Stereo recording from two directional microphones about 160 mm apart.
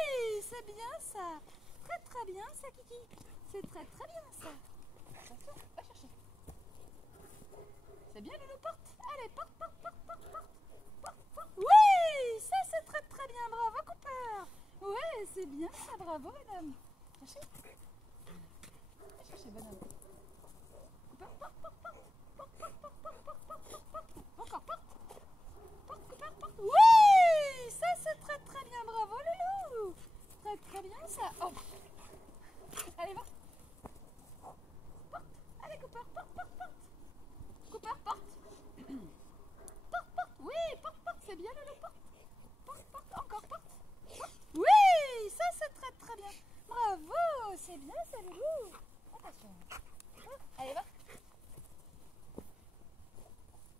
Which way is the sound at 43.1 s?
Centre (ahead or behind).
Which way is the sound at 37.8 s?
Centre (ahead or behind).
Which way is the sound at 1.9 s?
Centre (ahead or behind).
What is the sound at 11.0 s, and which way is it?
Dog, 15° left (ahead or behind).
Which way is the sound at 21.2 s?
Centre (ahead or behind).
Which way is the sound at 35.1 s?
Centre (ahead or behind).